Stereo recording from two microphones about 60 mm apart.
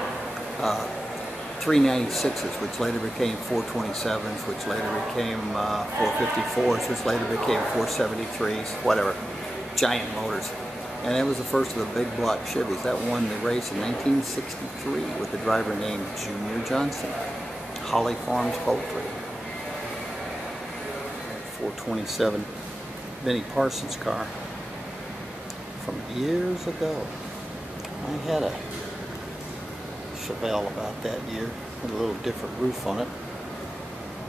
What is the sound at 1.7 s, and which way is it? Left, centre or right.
Speech, centre.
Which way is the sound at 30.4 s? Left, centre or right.
Centre.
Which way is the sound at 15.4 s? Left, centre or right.
Centre.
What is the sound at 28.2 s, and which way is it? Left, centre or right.
Speech, centre.